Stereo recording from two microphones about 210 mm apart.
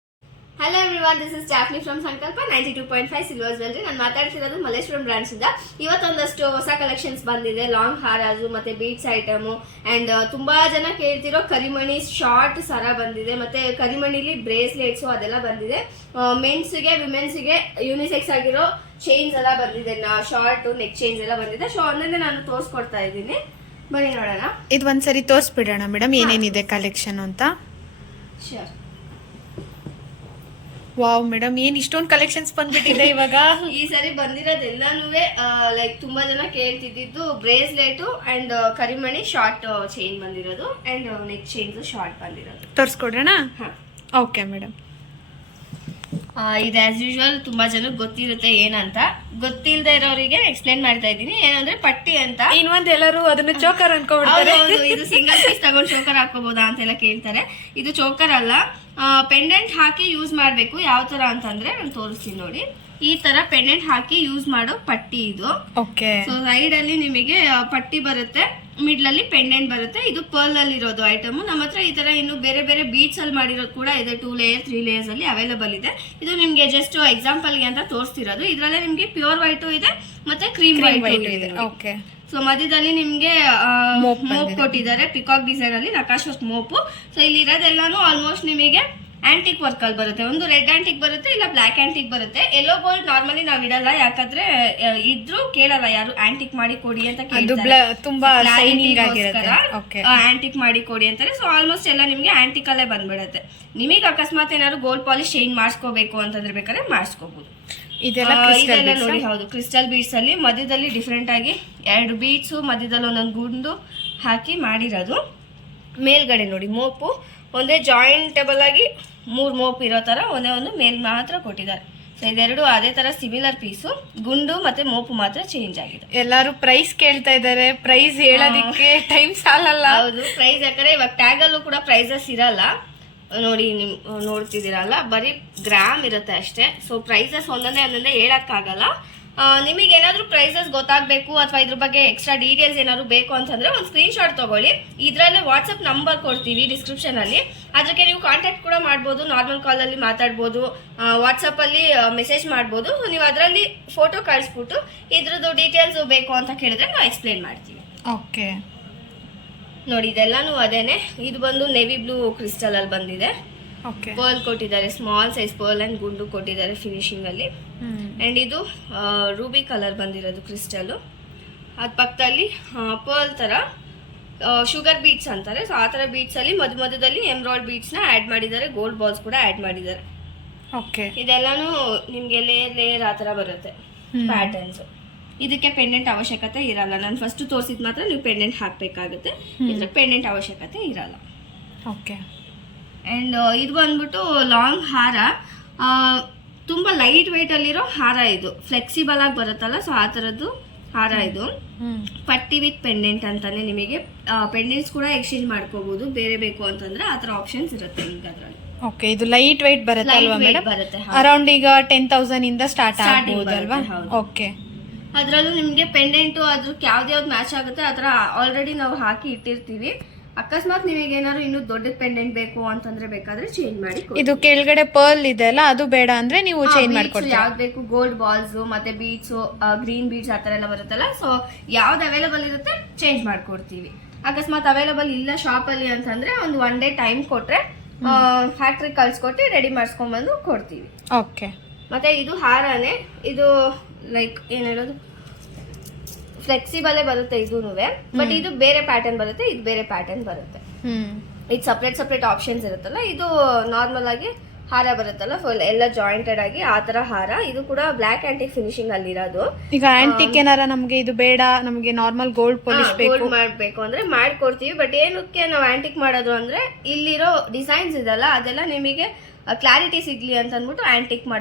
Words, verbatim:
Hello everyone, this is Daphne from Sankalpa ninety-two point five Silver Jewelry. ನಾನು ಮಾತಾಡ್ತಿರೋದು Malleshwaram branch ಇಂದ. ಇವತ್ತೊಂದಷ್ಟು ಹೊಸ collections ಬಂದಿದೆ. ಲಾಂಗ್ ಹಾರಾಜು ಮತ್ತೆ ಬೀಡ್ಸ್ ಐಟಮ್ ಅಂಡ್ ತುಂಬಾ ಜನ ಕೇಳ್ತಿರೋ ಕರಿಮಣಿ ಶಾರ್ಟ್ ಸರ ಬಂದಿದೆ, ಮತ್ತೆ ಕರಿಮಣಿಲಿ ಬ್ರೇಸ್ಲೆಟ್ಸ್ ಅದೆಲ್ಲ ಬಂದಿದೆ. ಮೆನ್ಸ್ ಗೆ ವಿಮೆನ್ಸ್ ಗೆ ಯೂನಿಸೆಕ್ಸ್ ಆಗಿರೋ ಚೈನ್ಸ್ ಎಲ್ಲ ಬಂದಿದೆ, ಶಾರ್ಟ್ ನೆಕ್ ಚೈನ್ಸ್ ಎಲ್ಲ ಬಂದಿದೆ. ಸೊ ಒಂದೊಂದೇ ನಾನು ತೋರಿಸ್ಕೊಡ್ತಾ ಇದ್ದೀನಿ, ಬನ್ನಿ ನೋಡೋಣ. ಇದು ಒಂದ್ಸರಿ ತೋರಿಸ್ಬಿಡೋಣ ಮೇಡಮ್ ಏನೇನಿದೆ ಕಲೆಕ್ಷನ್ ಅಂತ. ಶೋರ್. ವಾವ್ ಮೇಡಮ್, ಏನ್ ಇಷ್ಟೊಂದು ಕಲೆಕ್ಷನ್ಸ್ ಬಂದ್ಬಿಟ್ಟಿದೆ ಇವಾಗ. ಈ ಸರಿ ಬಂದಿರೋದೆಲ್ಲಾನು ಲೈಕ್ ತುಂಬಾ ಜನ ಕೇಳ್ತಿದ್ದು ಬ್ರೇಸ್ಲೆಟ್ ಅಂಡ್ ಕರಿಮಣಿ ಶಾರ್ಟ್ ಚೈನ್ ಬಂದಿರೋದು ಅಂಡ್ ನೆಕ್ ಚೈನ್ಸ್ ಶಾರ್ಟ್ ಬಂದಿರೋದು. ತೋರಿಸ್ಕೊಡ್ರಣ? Okay madam. ಇದು ಆಸ್ ಯೂಶುವಲ್ ತುಂಬಾ ಜನಕ್ಕೆ ಗೊತ್ತಿರುತ್ತೆ ಏನಂತ. ಗೊತ್ತಿಲ್ಲದೆ ಇರೋರಿಗೆ ಎಕ್ಸ್ಪ್ಲೇನ್ ಮಾಡ್ತಾ ಇದ್ದೀನಿ. ಏನಂದ್ರೆ ಪಟ್ಟಿ ಅಂತ. ಇನ್ನೊಂದ್ ಎಲ್ಲರೂ ಅದನ್ನ ಚೋಕರ್ ಅನ್ಕೋಬಿಡ್ತಾರೆ. ಇದು ಸಿಂಗಲ್ ಪೀಸ್ ತಗೊಂಡು ಚೋಕರ್ ಹಾಕೋಬಹುದಾ ಅಂತೆಲ್ಲ ಕೇಳ್ತಾರೆ. ಇದು ಚೋಕರ್ ಅಲ್ಲ, ಪೆಂಡೆಂಟ್ ಹಾಕಿ ಯೂಸ್ ಮಾಡಬೇಕು. ಯಾವ ತರ ಅಂತಂದ್ರೆ ನಾನು ತೋರಿಸ್ತೀನಿ ನೋಡಿ. ಈ ತರ ಪೆಂಡೆಂಟ್ ಹಾಕಿ ಯೂಸ್ ಮಾಡೋ ಪಟ್ಟಿ ಇದು. ಓಕೆ. ಸೊ ಸೈಡ್ ಅಲ್ಲಿ ನಿಮಗೆ ಪಟ್ಟಿ ಬರುತ್ತೆ, ಮಿಡ್ಲ್ ಅಲ್ಲಿ ಪೆಂಡೆಂಟ್ ಬರುತ್ತೆ. ಇದು ಪರ್ಲ್ ಅಲ್ಲಿ ಇರೋದು ಐಟಮ್. ನಮ್ಮ ಹತ್ರ ಈ ತರ ಇನ್ನು ಬೇರೆ ಬೇರೆ ಬೀಡ್ಸ್ ಅಲ್ಲಿ ಮಾಡಿರೋದು ಕೂಡ ಇದೆ. ಟೂ ಲೇಯರ್ ತ್ರೀ ಲೇಯರ್ಸ್ ಅಲ್ಲಿ ಅವೈಲೇಬಲ್ ಇದೆ. ಇದು ನಿಮ್ಗೆ ಜಸ್ಟ್ ಎಕ್ಸಾಂಪಲ್ ಗೆ ಅಂತ ತೋರಿಸ್ತಿರೋದು. ಇದ್ರಲ್ಲೇ ನಿಮ್ಗೆ ಪ್ಯೂರ್ ವೈಟ್ ಇದೆ ಮತ್ತೆ ಕ್ರೀಮ್ ವೈಟ್ ಇದೆ. ಓಕೆ. ಸೊ ಮಧ್ಯದಲ್ಲಿ ನಿಮ್ಗೆ ಮೋಪ್ ಕೊಟ್ಟಿದ್ದಾರೆ, ಪಿಕಾಕ್ ಡಿಸೈನ್ ಅಲ್ಲಿ ನಕಾಶ್ ಮೋಪು. ಸೊ ಇಲ್ಲಿ ಇರೋದೆಲ್ಲಾನು ಆಲ್ಮೋಸ್ಟ್ ನಿಮಗೆ ಆಂಟಿಕ್ ವರ್ಕ್ ಅಲ್ಲಿ ಬರುತ್ತೆ. ಒಂದು ರೆಡ್ ಆಂಟಿಕ್ ಬರುತ್ತೆ, ಇಲ್ಲ ಬ್ಲಾಕ್ ಆಂಟಿಕ್ ಬರುತ್ತೆ. ಎಲ್ಲೋ ಗೋಲ್ಡ್ ನಾರ್ಮಲಿ ನಾವ್ ಇಡಲ್ಲ, ಯಾಕಂದ್ರೆ ಇದ್ರು ಕೇಳಲ್ಲ ಯಾರು ಆಂಟಿಕ್ ಮಾಡಿ ಕೊಡಿ ಅಂತ ಕೇಳ್ತಾರೆ. ಆಂಟಿಕ್ ಮಾಡಿ ಕೊಡಿ ಅಂತಾರೆ. ಸೊ ಆಲ್ಮೋಸ್ಟ್ ಎಲ್ಲ ನಿಮ್ಗೆ ಆಂಟಿಕ್ ಅಲ್ಲೇ ಬಂದ್ಬಿಡುತ್ತೆ. ನಿಮಗೆ ಅಕಸ್ಮಾತ್ ಏನಾದ್ರು ಗೋಲ್ಡ್ ಪಾಲಿಶ್ ಚೇಂಜ್ ಮಾಡಿಸ್ಕೋಬೇಕು ಅಂತಂದ್ರೆ ಬೇಕಾದ್ರೆ ಮಾಡಿಸ್ಕೋಬಹುದು. ಇದೆಲ್ಲ ನೋಡಿ, ಹೌದು ಕ್ರಿಸ್ಟಲ್ ಬೀಡ್ಸ್ ಅಲ್ಲಿ ಮಧ್ಯದಲ್ಲಿ ಡಿಫ್ರೆಂಟ್ ಆಗಿ ಎರಡು ಬೀಡ್ಸ್ ಮಧ್ಯದಲ್ಲಿ ಒಂದೊಂದು ಗುಂಡು ಹಾಕಿ ಮಾಡಿರೋದು. ಮೇಲ್ಗಡೆ ನೋಡಿ ಮೋಪು ಒಂದೇ ಜಾಯಿಂಟಬಲ್ ಆಗಿ ಮೂರ್ ಮೋಪ್ ಇರೋ ತರ ಒಂದೇ ಒಂದು ಮೇಲ್ ಮಾತ್ರ ಕೊಟ್ಟಿದ್ದಾರೆ. ಸೊ ಇದೆರಡು ಅದೇ ತರ ಸಿಮಿಲರ್ ಪೀಸು, ಗುಂಡು ಮತ್ತೆ ಮೋಪು ಮಾತ್ರ ಚೇಂಜ್ ಆಗಿದೆ. ಎಲ್ಲರೂ ಪ್ರೈಸ್ ಕೇಳ್ತಾ ಇದ್ದಾರೆ, ಪ್ರೈಸ್ ಹೇಳೋದಕ್ಕೆ ಟೈಮ್ ಸಾಲಲ್ಲ. ಹೌದು, ಪ್ರೈಸ್ ಯಾಕಂದ್ರೆ ಇವಾಗ ಟ್ಯಾಗ್ ಅಲ್ಲೂ ಕೂಡ ಪ್ರೈಸಸ್ ಇರಲ್ಲ. ನೋಡಿ ನಿಮ್ ನೋಡ್ತಿದ್ದೀರಲ್ಲ, ಬರೀ ಗ್ರಾಮ್ ಇರುತ್ತೆ ಅಷ್ಟೇ. ಸೊ ಪ್ರೈಸಸ್ ಒಂದೊಂದೇ ಒಂದೊಂದೇ ಹೇಳಕ್ಕಾಗಲ್ಲ. ನಿಮಗೆ ಏನಾದ್ರು ಪ್ರೈಸಸ್ ಗೊತ್ತಾಗಬೇಕು ಅಥವಾ ಇದ್ರ ಬಗ್ಗೆ ಎಕ್ಸ್ಟ್ರಾ ಡೀಟೇಲ್ಸ್ ಏನಾದ್ರು ಬೇಕು ಅಂತಂದ್ರೆ ಒಂದು ಸ್ಕ್ರೀನ್ ಶಾಟ್ ತಗೊಳ್ಳಿ. ಇದರಲ್ಲೇ ವಾಟ್ಸ್ಆಪ್ ನಂಬರ್ ಕೊಡ್ತೀವಿ ಡಿಸ್ಕ್ರಿಪ್ಷನ್ ಅಲ್ಲಿ, ಅದಕ್ಕೆ ನೀವು ಕಾಂಟ್ಯಾಕ್ಟ್ ಕೂಡ ಮಾಡ್ಬೋದು. ನಾರ್ಮಲ್ ಕಾಲ್ ಅಲ್ಲಿ ಮಾತಾಡ್ಬೋದು, ವಾಟ್ಸಪ್ ಅಲ್ಲಿ ಮೆಸೇಜ್ ಮಾಡ್ಬೋದು. ನೀವು ಅದರಲ್ಲಿ ಫೋಟೋ ಕಳಿಸ್ಬಿಟ್ಟು ಇದ್ರದ್ದು ಡೀಟೇಲ್ಸ್ ಬೇಕು ಅಂತ ಕೇಳಿದ್ರೆ ನಾವು ಎಕ್ಸ್ಪ್ಲೇನ್ ಮಾಡ್ತೀವಿ. ಓಕೆ ನೋಡಿ, ಇದೆಲ್ಲಾನು ಅದೇನೆ. ಇದು ಬಂದು ನೆವಿ ಬ್ಲೂ ಕ್ರಿಸ್ಟಲ್ ಅಲ್ಲಿ ಬಂದಿದೆ. ಪರ್ಲ್ ಕೊಟ್ಟಿದ್ದಾರೆ, ಸ್ಮಾಲ್ ಸೈಜ್ ಪರ್ಲ್ ಅಂಡ್ ಗುಂಡು ಕೊಟ್ಟಿದ್ದಾರೆ ಫಿನಿಶಿಂಗ್ ಅಲ್ಲಿ. ಅಂಡ್ ಇದು ರೂಬಿ ಕಲರ್ ಬಂದಿರೋದು ಕ್ರಿಸ್ಟಲ್. ಅದ್ ಪಕ್ಕದಲ್ಲಿ ಪರ್ಲ್ ತರ ಶುಗರ್ ಬೀಟ್ಸ್ ಅಂತಾರೆ. ಸೊ ಆ ತರ ಬೀಟ್ಸ್ ಅಲ್ಲಿ ಮಧ್ಯ ಮಧ್ಯದಲ್ಲಿ ಎಮ್ರಾಯ್ಡ್ ಬೀಟ್ಸ್ ನ ಆಡ್ ಮಾಡಿದ್ದಾರೆ, ಗೋಲ್ಡ್ ಬಾಲ್ಸ್ ಕೂಡ ಆಡ್ ಮಾಡಿದ್ದಾರೆ. ಓಕೆ. ಇದೆಲ್ಲಾನು ನಿಮ್ಗೆ ಲೇಯರ್ ಲೇಯರ್ ಆ ತರ ಬರುತ್ತೆ ಪ್ಯಾಟರ್ನ್ಸ್. ಇದಕ್ಕೆ ಪೆಂಡೆಂಟ್ ಅವಶ್ಯಕತೆ ಇರಲ್ಲ. ನಾನು ಫಸ್ಟ್ ತೋರಿಸಿದ್ ಮಾತ್ರ ನೀವು ಪೆಂಡೆಂಟ್ ಹಾಕ್ಬೇಕಾಗುತ್ತೆ. ಇದಕ್ಕೆ ಪೆಂಡೆಂಟ್ ಅವಶ್ಯಕತೆ ಇರಲ್ಲ. ಓಕೆ. ಅಂಡ್ ಇದು ಬಂದ್ಬಿಟ್ಟು ಲಾಂಗ್ ಹಾರ, ತುಂಬಾ ಲೈಟ್ ವೆಯ್ಟ್ ಅಲ್ಲಿರೋ ಹಾರ. ಇದು ಫ್ಲೆಕ್ಸಿಬಲ್ ಆಗಿ ಬರುತ್ತಲ್ಲ, ಸೊ ಆ ತರದ್ದು ಹಾರ ಇದು. ಪಟ್ಟಿ ವಿತ್ ಪೆಂಡೆಂಟ್ ಅಂತಾನೆ. ನಿಮಗೆ ಪೆಂಡೆಂಟ್ಸ್ ಕೂಡ ಎಕ್ಸ್ಚೇಂಜ್ ಮಾಡ್ಕೋಬಹುದು, ಬೇರೆ ಬೇಕು ಅಂತಂದ್ರೆ ಆ ತರ ಆಪ್ಷನ್ಸ್ ಇರುತ್ತೆ ನಿಮ್ಗೆ ಅದರಲ್ಲಿ. ಓಕೆ. ಇದು ಲೈಟ್ ವೆಯ್ಟ್ ಬರುತ್ತೆ ಅಲ್ವಾ ಮೇಡಮ್? ಬರುತ್ತೆ. ಅರೌಂಡ್ ಈಗ ಟೆನ್ ತೌಸಂಡ್ ಇಂದ ಸ್ಟಾರ್ಟ್ ಆಗಬಹುದಲ್ವಾ? ಓಕೆ. ಅದ್ರಲ್ಲೂ ನಿಮ್ಗೆ ಪೆಂಡೆಂಟ್ ಅದ್ರಕ್ಕೆ ಯಾವ್ದು ಯಾವ್ದು ಮ್ಯಾಚ್ ಆಗುತ್ತೆ ಆ ತರ ಆಲ್ರೆಡಿ ನಾವು ಹಾಕಿ ಇಟ್ಟಿರ್ತೀವಿ. ಅಕಸ್ಮಾತ್ ನಿಮಗೆ ಏನಾದ್ರು ಇನ್ನು ದೊಡ್ಡ ಪೆಂಡೆಂಟ್ ಬೇಕು ಅಂತಂದ್ರೆ ಬೇಕಾದ್ರೆ ಚೇಂಜ್ ಮಾಡಿ. ಇದು ಕೆಳಗಡೆ ಪರ್ಲ್ ಇದೆ ಅಲ್ಲ, ಅದು ಬೇಡ ಅಂದ್ರೆ ನೀವು ಚೇಂಜ್ ಮಾಡ್ಕೊಡ್ತೀರಾ? ಯಾವ್ದು ಬೇಕು, ಗೋಲ್ಡ್ ಬಾಲ್ಸ್ ಮತ್ತೆ ಬೀಡ್ಸ್, ಗ್ರೀನ್ ಬೀಡ್ಸ್ ಆತರ ಎಲ್ಲ ಬರುತ್ತಲ್ಲ, ಸೊ ಯಾವ್ದು ಅವೈಲೇಬಲ್ ಇರುತ್ತೆ ಚೇಂಜ್ ಮಾಡ್ಕೊಡ್ತೀವಿ. ಅಕಸ್ಮಾತ್ ಅವೈಲೇಬಲ್ ಇಲ್ಲ ಶಾಪ್ ಅಲ್ಲಿ ಅಂತಂದ್ರೆ ಒಂದು ಒನ್ ಡೇ ಟೈಮ್ ಕೊಟ್ರೆ ಫ್ಯಾಕ್ಟ್ರಿ ಕಳ್ಸಿಕೊಟ್ಟು ರೆಡಿ ಮಾಡಿಸ್ಕೊಂಡ್ ಬಂದು ಕೊಡ್ತೀವಿ. ಓಕೆ. ಮತ್ತೆ ಇದು ಹಾರನೇ. ಇದು ಲೈಕ್ ಏನ್ ಹೇಳೋದು, ಫ್ಲೆಕ್ಸಿಬಲ್ ಬರುತ್ತೆ ಇದೂನುವೆ. ಬಟ್ ಇದು ಬೇರೆ ಪ್ಯಾಟರ್ನ್ ಬರುತ್ತೆ, ಇದು ಬೇರೆ ಪ್ಯಾಟರ್ನ್ ಬರುತ್ತೆ. ಇದು ಸಪ್ರೇಟ್ ಸಪ್ರೇಟ್ ಆಪ್ಷನ್ಸ್ ಇರುತ್ತಲ್ಲ. ಇದು ನಾರ್ಮಲ್ ಆಗಿ ಹಾರ ಬರುತ್ತಲ್ಲ, ಫುಲ್ ಎಲ್ಲ ಜಾಯಿಂಟೆಡ್ ಆಗಿ ಆ ತರ ಹಾರ. ಇದು ಕೂಡ ಬ್ಲಾಕ್ ಆಂಟಿಕ್ ಫಿನಿಶಿಂಗ್ ಅಲ್ಲಿ ಇರೋದು. ಈಗ ಆಂಟಿಕ್ ಏನಾರ ನಮ್ಗೆ ಇದು ಬೇಡ, ನಮ್ಗೆ ನಾರ್ಮಲ್ ಗೋಲ್ಡ್ ಪಾಲಿಶ್ ಬೇಕು ಮಾಡ್ಬೇಕು ಅಂದ್ರೆ ಮಾಡ್ಕೊಡ್ತೀವಿ. ಬಟ್ ಏನಕ್ಕೆ ನಾವು ಆಂಟಿಕ್ ಮಾಡೋದು ಅಂದ್ರೆ ಇಲ್ಲಿರೋ ಡಿಸೈನ್ಸ್ ಇದೆಲ್ಲ ಅದೆಲ್ಲ ನಿಮಗೆ ಕ್ಲಾರಿಟಿ ಸಿಗ್ಲಿ ಅಂತ ಅಂದ್ಬಿಟ್ಟು ಆಂಟಿಕ್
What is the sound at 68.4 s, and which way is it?
A woman's voice, 10° right (ahead or behind).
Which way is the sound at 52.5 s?
25° left (ahead or behind).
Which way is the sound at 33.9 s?
40° right (ahead or behind).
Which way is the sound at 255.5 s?
10° right (ahead or behind).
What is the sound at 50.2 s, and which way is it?
A woman's voice, 10° right (ahead or behind).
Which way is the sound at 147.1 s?
5° right (ahead or behind).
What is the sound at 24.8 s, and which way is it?
A woman's voice, 25° left (ahead or behind).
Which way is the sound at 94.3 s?
5° right (ahead or behind).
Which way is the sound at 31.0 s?
20° right (ahead or behind).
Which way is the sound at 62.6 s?
10° right (ahead or behind).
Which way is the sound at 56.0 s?
40° right (ahead or behind).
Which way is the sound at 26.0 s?
5° right (ahead or behind).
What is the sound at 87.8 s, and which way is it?
A woman's voice, 20° left (ahead or behind).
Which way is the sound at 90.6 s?
10° right (ahead or behind).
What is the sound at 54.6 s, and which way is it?
A woman's voice, 10° right (ahead or behind).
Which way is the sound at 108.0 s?
5° right (ahead or behind).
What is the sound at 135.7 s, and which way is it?
A woman's voice, 10° right (ahead or behind).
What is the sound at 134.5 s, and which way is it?
A woman's voice, 10° right (ahead or behind).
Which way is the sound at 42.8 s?
15° right (ahead or behind).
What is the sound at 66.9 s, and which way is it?
A woman's voice, 10° right (ahead or behind).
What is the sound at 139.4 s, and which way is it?
A woman's voice, 10° right (ahead or behind).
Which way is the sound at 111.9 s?
10° right (ahead or behind).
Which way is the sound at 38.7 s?
10° right (ahead or behind).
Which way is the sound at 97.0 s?
5° right (ahead or behind).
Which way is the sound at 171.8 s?
5° right (ahead or behind).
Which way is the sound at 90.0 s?
10° right (ahead or behind).